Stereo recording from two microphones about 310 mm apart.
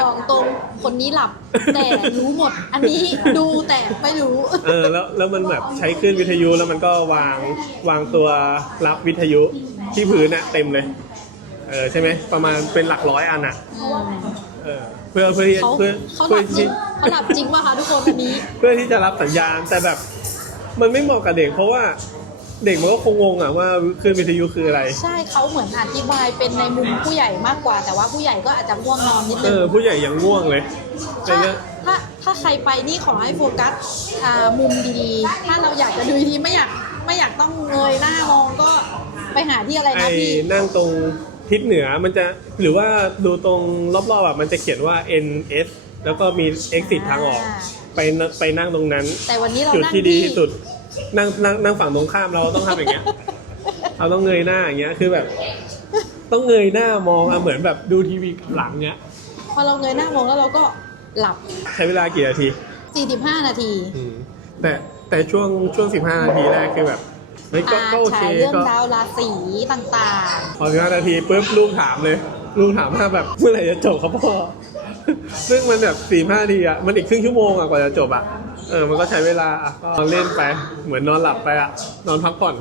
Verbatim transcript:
บอกตรงคนนี้หลับแต่รู้หมดอันนี้ดูแต่ไม่รู้เออแล้วแล้วมันแบบใช้คลื่นวิทยุแล้วมันก็วางวางตัวรับวิทยุที่พื้นน่ะเต็มเลยเออใช่ไหมประมาณเป็นหลักร้อยอันอ่ะเออเพื่อเพื่อเพื่อเขาหลับจริงเขาหลับจริงป่ะคะทุกคนอันนี้เพื่อที่จะรับสัญญาณแต่แบบมันไม่เหมาะกับเด็กเพราะว่าเด็กมันก็คงงงอ่ะว่าคลื่นวิทยุคืออะไรใช่เขาเหมือนอธิบายเป็นในมุมผู้ใหญ่มากกว่าแต่ว่าผู้ใหญ่ก็อาจจะง่วงนอนนิดนึงเออผู้ใหญ่ยังง่วงเลยถ้าถ้าถ้าใครไปนี่ขอให้โฟกัสอ่ามุมดีๆถ้าเราอยากจะดูดีไม่อยากไม่อยากต้องเงยหน้ามองก็ไปหาที่อะไรนะพี่นั่งตรงทิศเหนือมันจะหรือว่าดูตรงรอบๆแบบมันจะเขียนว่า เอ็น เอส แล้วก็มี exit ทางออกไปไปนั่งตรงนั้นแต่วันนี้เรานั่งที่ดีที่สุดนั่งนั่งนั่งฝั่งตรงข้ามเราต้องทำอย่างเงี้ยเราต้องเงยหน้าอย่างเงี้ยคือแบบต้องเงยหน้ามองเหมือนแบบดูทีวีหลังเงี้ยพอเราเงยหน้ามองแล้วเราก็หลับใช้เวลากี่นาทีสี่สิบห้านาทีแต่แต่ช่วงช่วงสิบห้านาทีแรกคือแบบก็ก็โอเคเรื่องดาวราศีต่างๆพอสิบห้านาทีปุ๊บลูกถามเลยลูกถามว่าแบบเมื่อไหร่จะจบครับพ่อซึ่งมันแบบสี่ห้านาทีอ่ะมันอีกครึ่งชั่วโมงอ่ะกว่าจะจบอ่ะเออมันก็ใช้เวลาก็เล่นไปเหมือนนอนหลับไปอ่ะนอนพักผ่อน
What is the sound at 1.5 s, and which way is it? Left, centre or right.
Speech, right.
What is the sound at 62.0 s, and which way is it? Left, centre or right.
Speech, right.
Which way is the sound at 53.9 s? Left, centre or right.
Right.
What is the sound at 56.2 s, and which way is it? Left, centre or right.
A man's voice, right.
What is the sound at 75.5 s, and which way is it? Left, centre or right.
Speech, right.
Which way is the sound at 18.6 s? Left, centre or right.
Right.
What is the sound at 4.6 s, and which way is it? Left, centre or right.
Speech, right.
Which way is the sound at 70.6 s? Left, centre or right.
Right.